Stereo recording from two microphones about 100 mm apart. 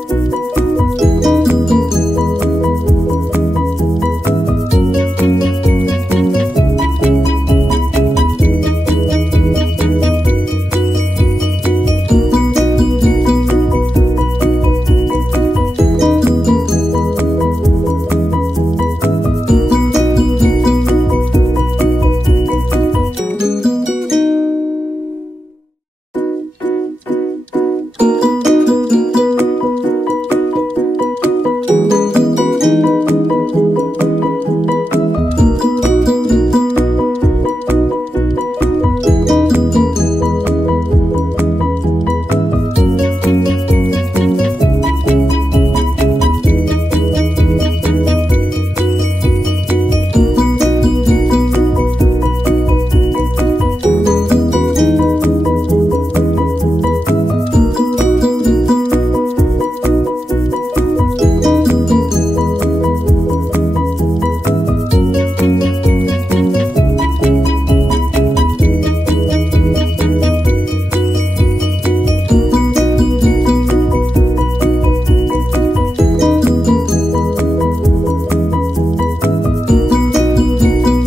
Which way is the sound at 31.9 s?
5° right (ahead or behind).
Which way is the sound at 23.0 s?
5° right (ahead or behind).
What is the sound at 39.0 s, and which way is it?
Music, 5° right (ahead or behind).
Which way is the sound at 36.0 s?
Centre (ahead or behind).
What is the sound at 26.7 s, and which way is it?
Music, 15° left (ahead or behind).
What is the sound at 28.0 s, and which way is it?
Music, 10° right (ahead or behind).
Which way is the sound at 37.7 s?
20° left (ahead or behind).